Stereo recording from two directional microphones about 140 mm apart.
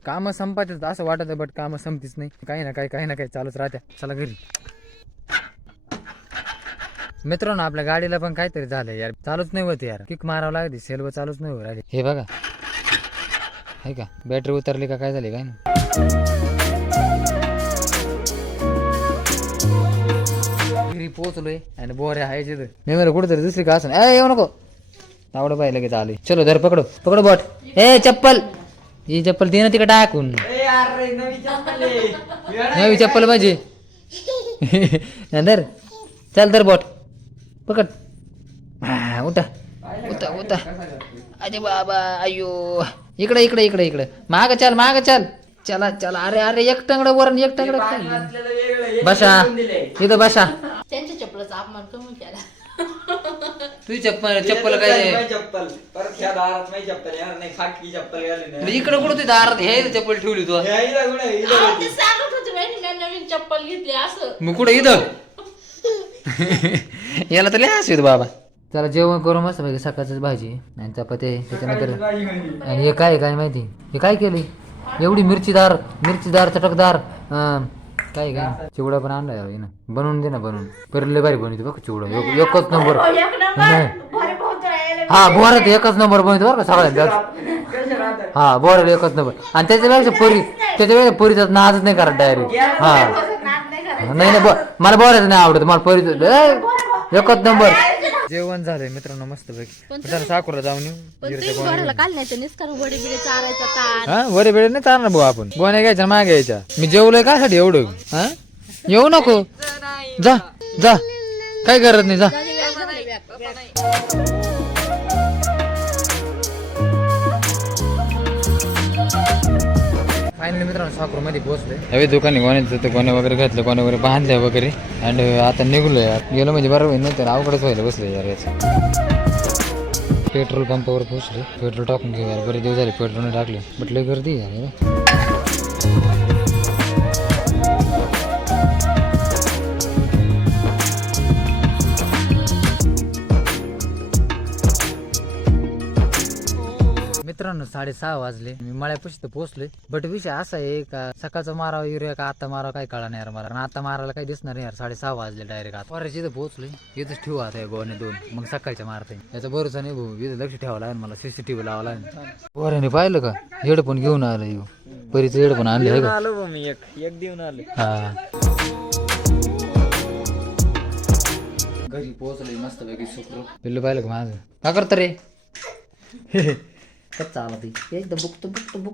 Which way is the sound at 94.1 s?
20° left (ahead or behind).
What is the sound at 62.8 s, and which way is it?
A woman's voice, 15° left (ahead or behind).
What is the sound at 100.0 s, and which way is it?
Speech, 10° left (ahead or behind).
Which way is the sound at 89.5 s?
20° left (ahead or behind).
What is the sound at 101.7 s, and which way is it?
A woman's voice, 30° right (ahead or behind).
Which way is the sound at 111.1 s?
90° left.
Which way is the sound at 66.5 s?
30° left (ahead or behind).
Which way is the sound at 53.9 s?
Centre (ahead or behind).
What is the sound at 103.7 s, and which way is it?
Speech, 5° left (ahead or behind).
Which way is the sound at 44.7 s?
5° left (ahead or behind).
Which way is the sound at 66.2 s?
25° left (ahead or behind).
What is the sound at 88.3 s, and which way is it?
A man's voice, 20° left (ahead or behind).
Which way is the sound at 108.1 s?
Centre (ahead or behind).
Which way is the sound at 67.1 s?
20° left (ahead or behind).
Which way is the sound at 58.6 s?
Centre (ahead or behind).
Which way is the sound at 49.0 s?
10° left (ahead or behind).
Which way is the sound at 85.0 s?
20° left (ahead or behind).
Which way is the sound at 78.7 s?
20° left (ahead or behind).